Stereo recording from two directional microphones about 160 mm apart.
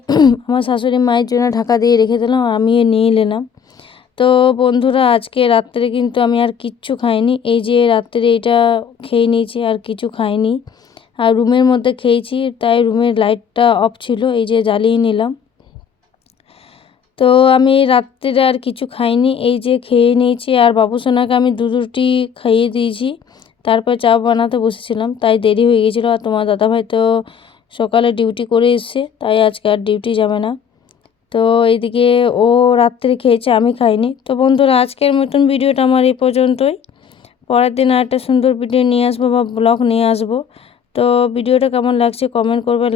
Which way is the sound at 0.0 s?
25° left (ahead or behind).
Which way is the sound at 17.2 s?
35° left (ahead or behind).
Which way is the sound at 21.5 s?
30° left (ahead or behind).